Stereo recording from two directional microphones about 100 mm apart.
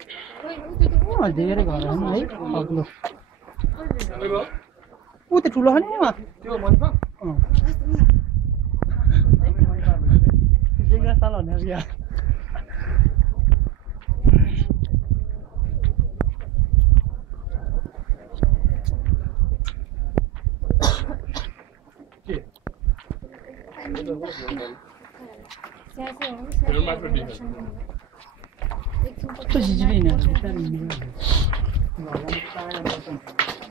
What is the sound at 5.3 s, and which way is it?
Speech, 25° left (ahead or behind).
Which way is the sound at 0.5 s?
50° left (ahead or behind).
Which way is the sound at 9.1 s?
5° right (ahead or behind).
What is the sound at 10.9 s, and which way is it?
Speech, 5° right (ahead or behind).